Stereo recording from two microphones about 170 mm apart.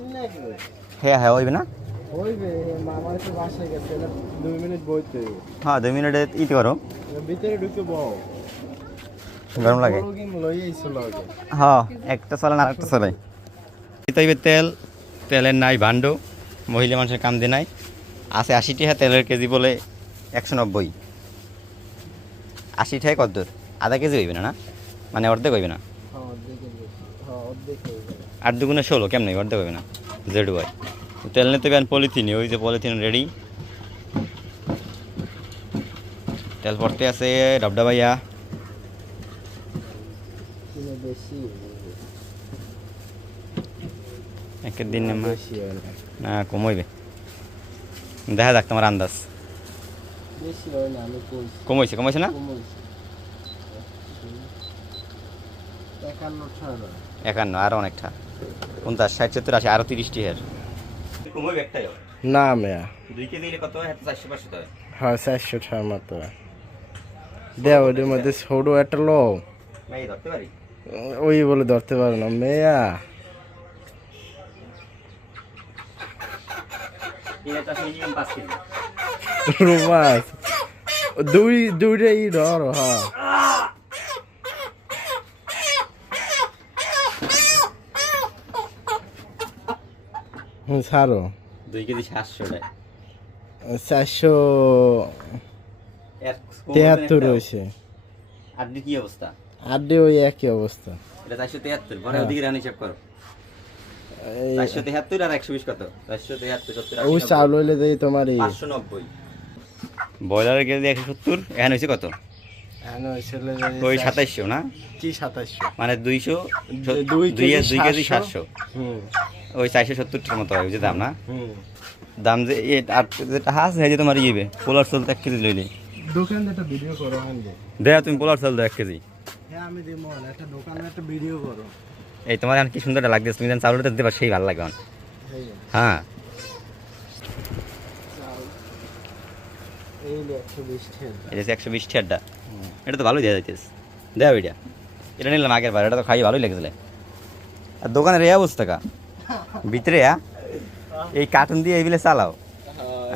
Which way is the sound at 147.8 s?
20° right (ahead or behind).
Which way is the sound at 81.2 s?
5° right (ahead or behind).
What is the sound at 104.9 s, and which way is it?
Speech, centre (ahead or behind).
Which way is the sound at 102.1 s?
10° right (ahead or behind).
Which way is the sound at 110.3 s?
5° right (ahead or behind).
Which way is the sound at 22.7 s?
5° left (ahead or behind).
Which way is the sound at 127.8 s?
10° right (ahead or behind).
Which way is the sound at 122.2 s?
5° right (ahead or behind).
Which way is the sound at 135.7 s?
5° right (ahead or behind).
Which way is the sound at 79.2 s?
10° right (ahead or behind).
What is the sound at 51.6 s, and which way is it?
Speech, 5° right (ahead or behind).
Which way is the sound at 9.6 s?
15° right (ahead or behind).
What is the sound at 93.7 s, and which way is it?
Speech, 35° left (ahead or behind).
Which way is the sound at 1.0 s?
35° right (ahead or behind).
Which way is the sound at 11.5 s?
10° right (ahead or behind).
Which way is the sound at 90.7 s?
40° left (ahead or behind).